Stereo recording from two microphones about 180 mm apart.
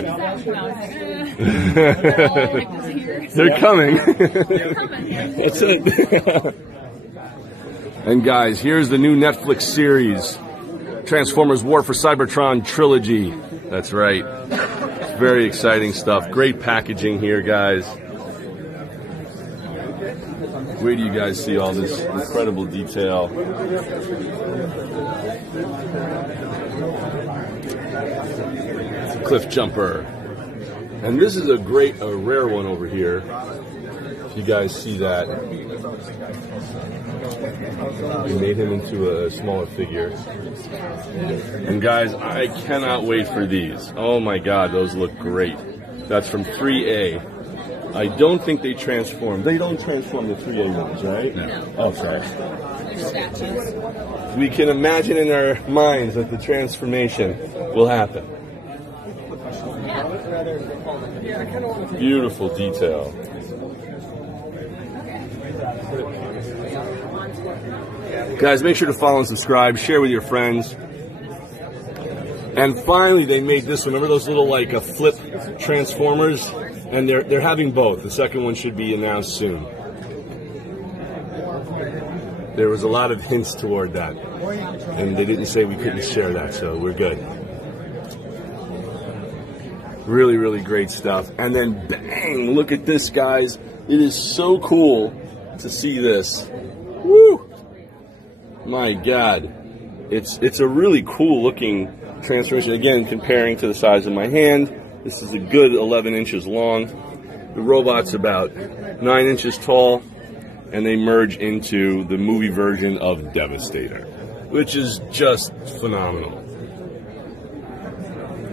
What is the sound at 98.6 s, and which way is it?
A man's voice, 25° left (ahead or behind).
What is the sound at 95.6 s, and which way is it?
A man's voice, 15° left (ahead or behind).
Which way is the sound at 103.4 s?
10° left (ahead or behind).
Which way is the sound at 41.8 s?
Centre (ahead or behind).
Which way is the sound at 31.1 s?
20° right (ahead or behind).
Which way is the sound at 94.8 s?
15° left (ahead or behind).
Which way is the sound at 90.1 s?
10° left (ahead or behind).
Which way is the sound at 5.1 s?
50° left (ahead or behind).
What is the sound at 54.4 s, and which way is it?
A man's voice, 5° left (ahead or behind).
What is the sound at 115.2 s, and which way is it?
A man's voice, 85° left.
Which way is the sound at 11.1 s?
Centre (ahead or behind).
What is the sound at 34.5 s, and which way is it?
A man's voice, 25° right (ahead or behind).